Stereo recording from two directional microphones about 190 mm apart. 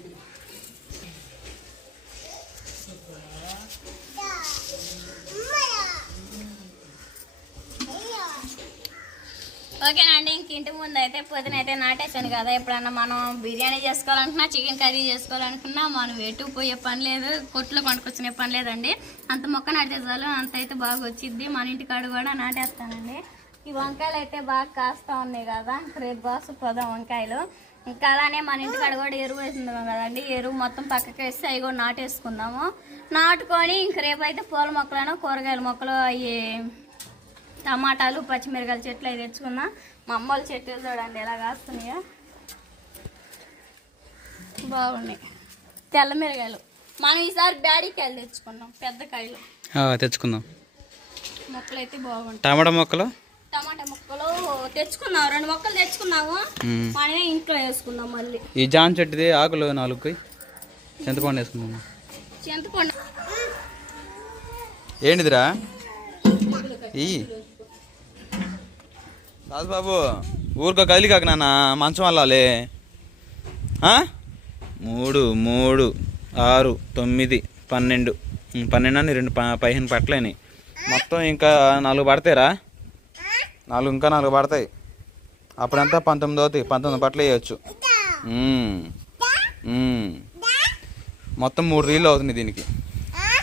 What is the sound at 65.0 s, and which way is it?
A woman's voice, centre (ahead or behind).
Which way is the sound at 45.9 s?
15° right (ahead or behind).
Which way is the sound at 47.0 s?
25° right (ahead or behind).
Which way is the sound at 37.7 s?
5° right (ahead or behind).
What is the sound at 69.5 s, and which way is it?
Speech, 5° right (ahead or behind).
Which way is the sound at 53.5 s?
25° right (ahead or behind).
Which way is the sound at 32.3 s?
15° right (ahead or behind).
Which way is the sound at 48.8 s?
5° right (ahead or behind).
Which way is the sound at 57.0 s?
40° right (ahead or behind).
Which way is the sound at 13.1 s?
35° right (ahead or behind).